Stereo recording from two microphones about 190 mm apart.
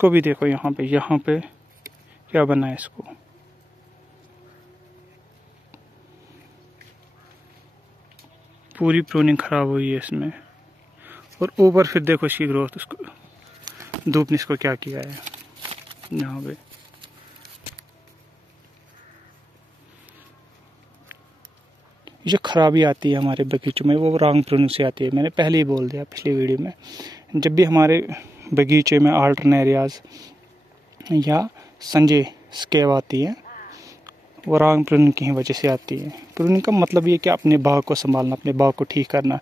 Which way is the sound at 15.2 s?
35° right (ahead or behind).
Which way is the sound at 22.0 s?
25° right (ahead or behind).